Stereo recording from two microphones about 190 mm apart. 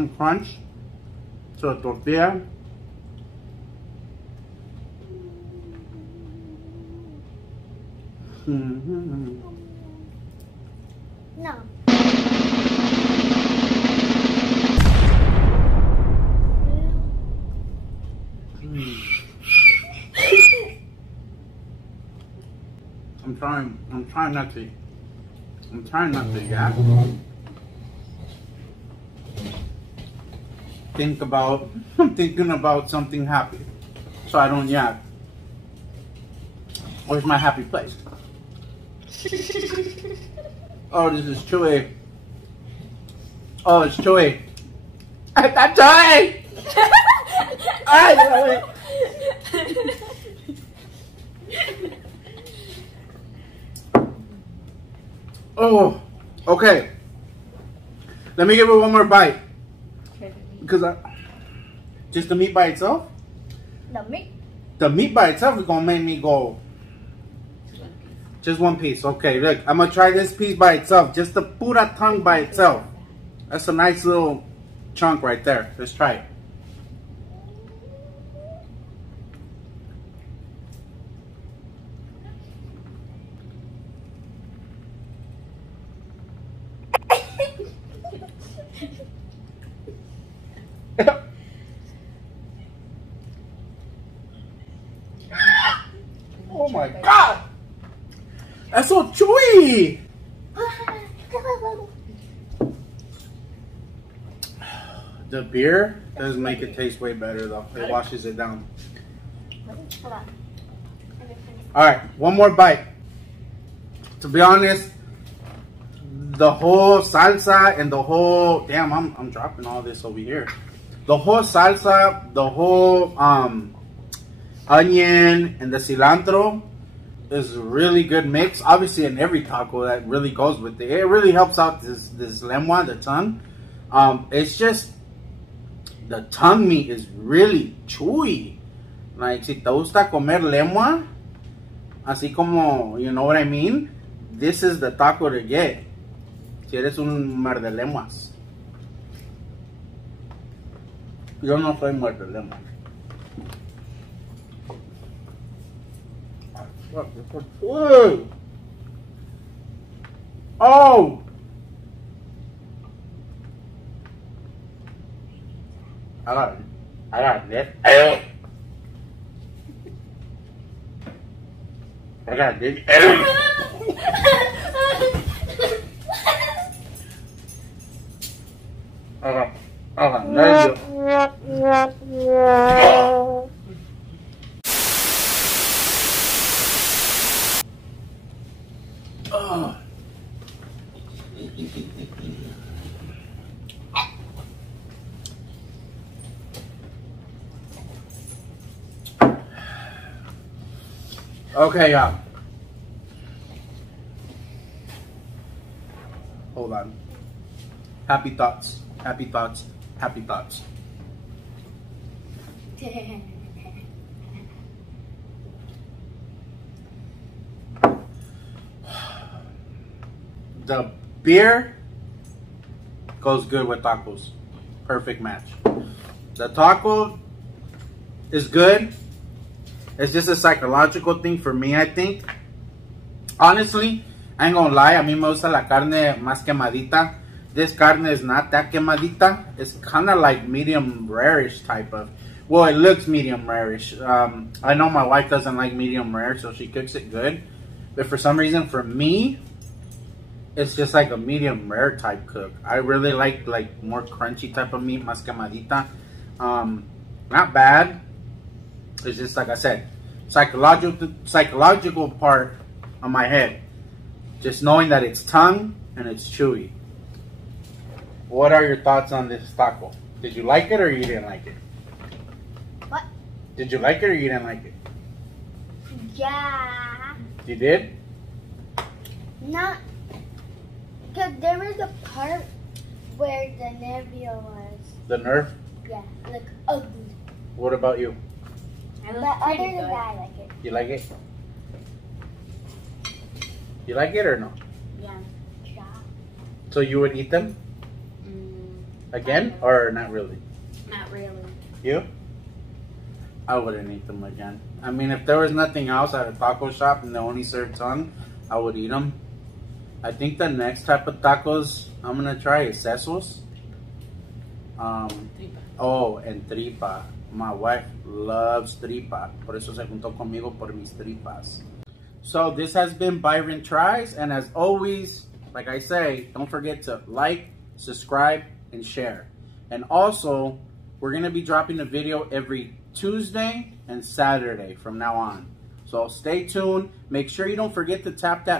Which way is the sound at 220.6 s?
15° left (ahead or behind).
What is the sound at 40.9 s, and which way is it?
Speech, 10° left (ahead or behind).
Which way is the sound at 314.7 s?
10° left (ahead or behind).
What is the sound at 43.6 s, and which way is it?
Speech, 10° left (ahead or behind).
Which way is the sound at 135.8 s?
10° left (ahead or behind).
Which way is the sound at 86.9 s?
10° right (ahead or behind).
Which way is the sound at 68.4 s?
10° left (ahead or behind).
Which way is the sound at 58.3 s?
15° left (ahead or behind).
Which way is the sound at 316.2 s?
10° left (ahead or behind).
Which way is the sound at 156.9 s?
5° left (ahead or behind).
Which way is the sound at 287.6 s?
10° left (ahead or behind).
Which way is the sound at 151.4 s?
10° left (ahead or behind).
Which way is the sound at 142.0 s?
10° left (ahead or behind).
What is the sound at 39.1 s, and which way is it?
Speech, 20° right (ahead or behind).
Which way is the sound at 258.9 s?
10° left (ahead or behind).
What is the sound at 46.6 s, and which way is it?
Laughter, 20° right (ahead or behind).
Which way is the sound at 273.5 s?
5° left (ahead or behind).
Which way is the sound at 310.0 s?
10° left (ahead or behind).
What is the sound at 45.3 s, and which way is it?
Speech, 10° left (ahead or behind).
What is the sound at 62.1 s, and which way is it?
Speech, 15° left (ahead or behind).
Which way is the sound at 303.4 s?
15° left (ahead or behind).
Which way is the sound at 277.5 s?
5° left (ahead or behind).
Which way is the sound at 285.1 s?
5° left (ahead or behind).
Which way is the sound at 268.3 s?
10° left (ahead or behind).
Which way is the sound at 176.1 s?
30° right (ahead or behind).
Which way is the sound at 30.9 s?
10° left (ahead or behind).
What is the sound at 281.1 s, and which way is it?
A child's voice, 5° right (ahead or behind).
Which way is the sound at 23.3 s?
5° left (ahead or behind).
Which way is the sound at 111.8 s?
10° left (ahead or behind).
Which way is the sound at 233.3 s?
10° left (ahead or behind).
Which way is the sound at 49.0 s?
20° right (ahead or behind).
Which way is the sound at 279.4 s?
10° right (ahead or behind).